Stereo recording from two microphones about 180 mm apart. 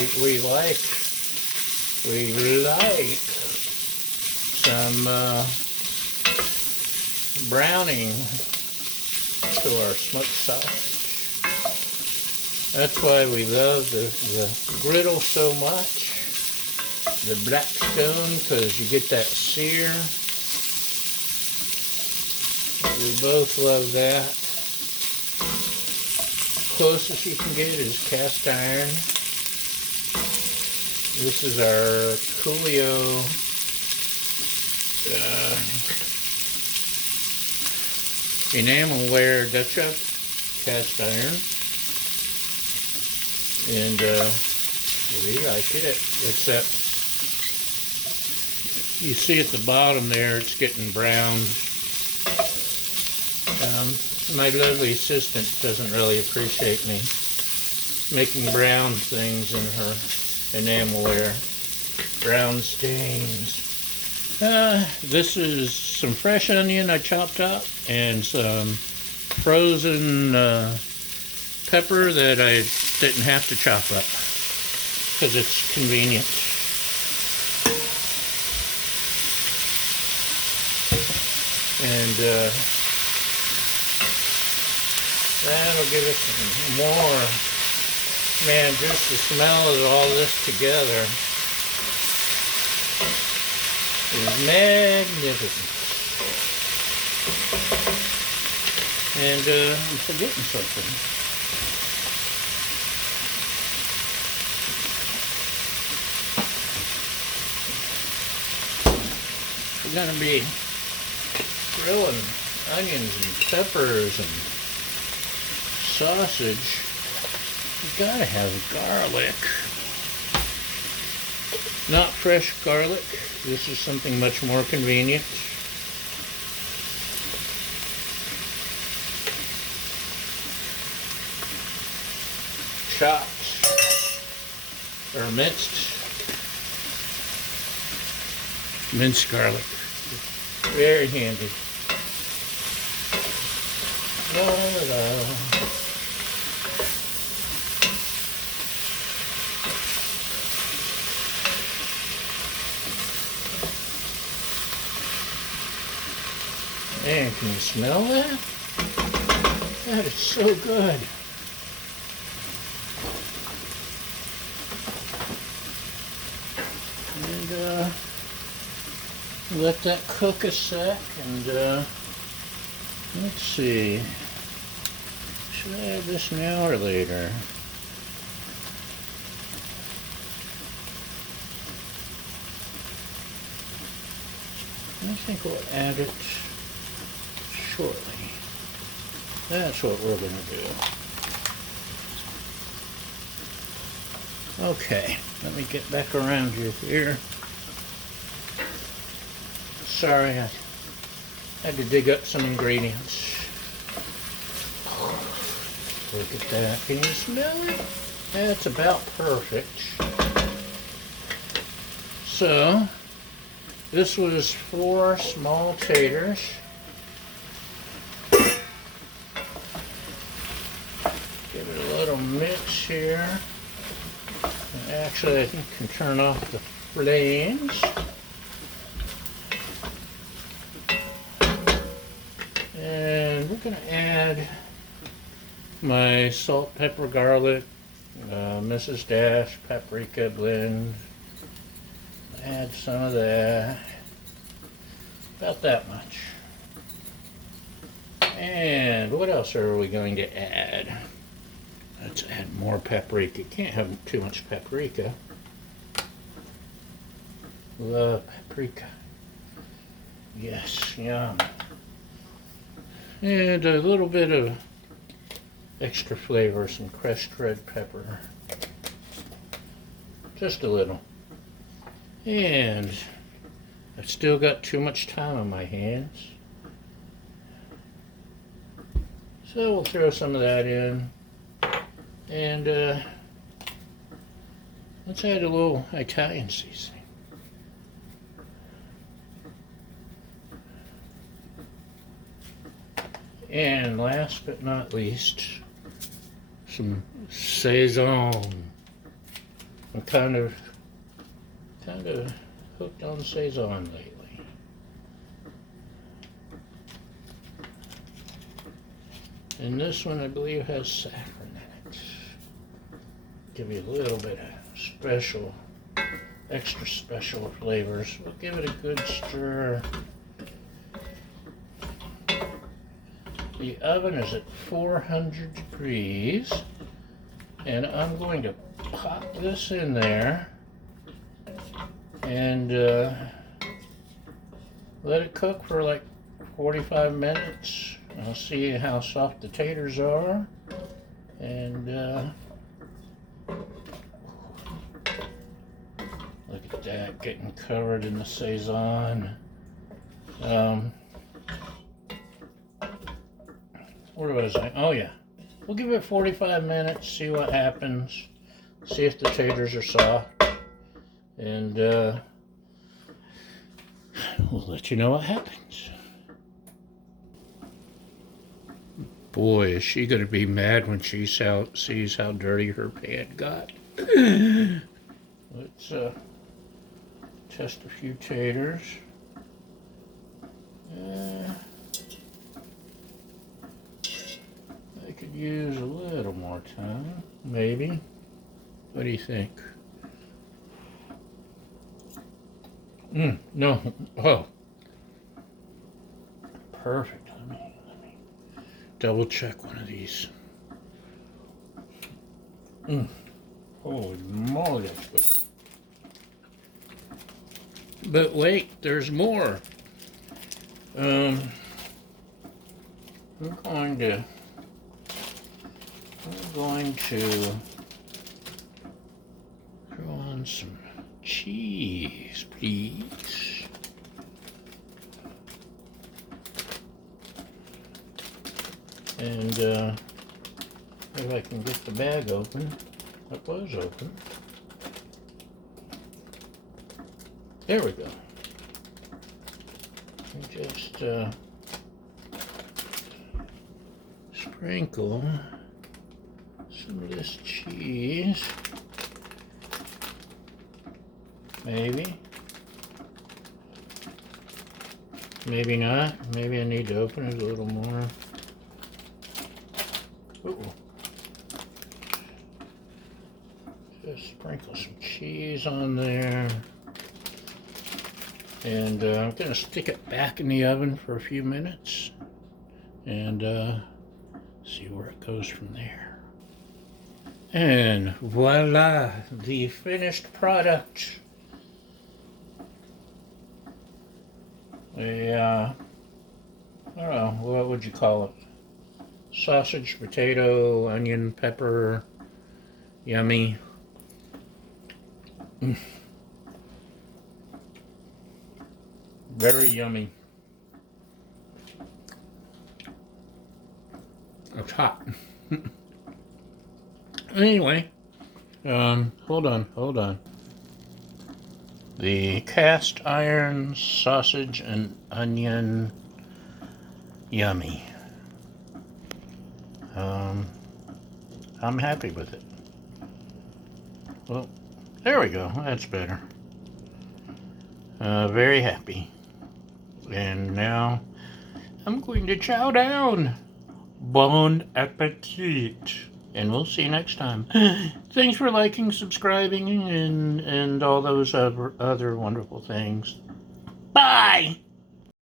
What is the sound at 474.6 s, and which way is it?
Speech, 40° left (ahead or behind).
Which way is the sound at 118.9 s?
55° left (ahead or behind).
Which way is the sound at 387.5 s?
50° left (ahead or behind).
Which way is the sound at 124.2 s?
65° left (ahead or behind).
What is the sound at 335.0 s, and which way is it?
Speech, 45° left (ahead or behind).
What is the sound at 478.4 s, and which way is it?
Speech, 65° left (ahead or behind).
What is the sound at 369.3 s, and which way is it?
Speech, 65° left (ahead or behind).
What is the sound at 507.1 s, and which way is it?
Speech, 70° left (ahead or behind).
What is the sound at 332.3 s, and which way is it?
Speech, 50° left (ahead or behind).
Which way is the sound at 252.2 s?
65° left (ahead or behind).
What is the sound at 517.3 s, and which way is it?
Speech, centre (ahead or behind).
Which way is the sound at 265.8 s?
65° left (ahead or behind).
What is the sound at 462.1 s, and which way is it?
Computer keyboard, 5° left (ahead or behind).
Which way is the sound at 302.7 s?
55° left (ahead or behind).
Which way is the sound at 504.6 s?
65° left (ahead or behind).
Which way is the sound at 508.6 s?
35° left (ahead or behind).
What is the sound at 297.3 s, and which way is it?
A man's voice, 65° left (ahead or behind).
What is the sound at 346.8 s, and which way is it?
Speech, 50° left (ahead or behind).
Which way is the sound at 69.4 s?
45° left (ahead or behind).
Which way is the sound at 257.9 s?
65° left (ahead or behind).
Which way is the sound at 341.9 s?
50° left (ahead or behind).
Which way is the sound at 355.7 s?
50° left (ahead or behind).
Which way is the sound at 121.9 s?
65° left (ahead or behind).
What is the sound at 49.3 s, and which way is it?
Speech, 65° left (ahead or behind).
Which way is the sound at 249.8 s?
65° left (ahead or behind).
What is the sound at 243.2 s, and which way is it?
Mantra, 55° left (ahead or behind).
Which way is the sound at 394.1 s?
60° left (ahead or behind).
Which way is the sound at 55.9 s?
65° left (ahead or behind).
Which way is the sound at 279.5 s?
60° left (ahead or behind).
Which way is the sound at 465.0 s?
50° left (ahead or behind).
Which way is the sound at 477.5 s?
45° left (ahead or behind).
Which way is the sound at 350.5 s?
45° left (ahead or behind).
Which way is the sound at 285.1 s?
70° left (ahead or behind).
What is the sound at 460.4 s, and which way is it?
Dog, 40° left (ahead or behind).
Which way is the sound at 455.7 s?
55° left (ahead or behind).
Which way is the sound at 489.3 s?
60° left (ahead or behind).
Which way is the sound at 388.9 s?
70° left (ahead or behind).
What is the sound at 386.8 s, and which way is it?
Speech, 30° left (ahead or behind).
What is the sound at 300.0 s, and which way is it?
Speech, 60° left (ahead or behind).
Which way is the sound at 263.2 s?
70° left (ahead or behind).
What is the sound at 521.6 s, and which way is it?
Speech, 5° left (ahead or behind).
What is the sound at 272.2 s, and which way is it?
Speech, 65° left (ahead or behind).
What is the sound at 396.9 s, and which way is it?
Speech, 50° left (ahead or behind).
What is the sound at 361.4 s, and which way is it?
Speech, 60° left (ahead or behind).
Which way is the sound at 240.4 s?
50° left (ahead or behind).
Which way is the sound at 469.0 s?
60° left (ahead or behind).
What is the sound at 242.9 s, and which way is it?
Speech, 55° left (ahead or behind).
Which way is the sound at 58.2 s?
70° left (ahead or behind).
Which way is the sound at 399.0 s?
65° left (ahead or behind).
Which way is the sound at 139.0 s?
65° left (ahead or behind).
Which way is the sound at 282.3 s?
65° left (ahead or behind).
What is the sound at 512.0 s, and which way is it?
Speech, centre (ahead or behind).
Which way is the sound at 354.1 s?
45° left (ahead or behind).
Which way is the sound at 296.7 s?
65° left (ahead or behind).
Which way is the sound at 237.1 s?
75° left (ahead or behind).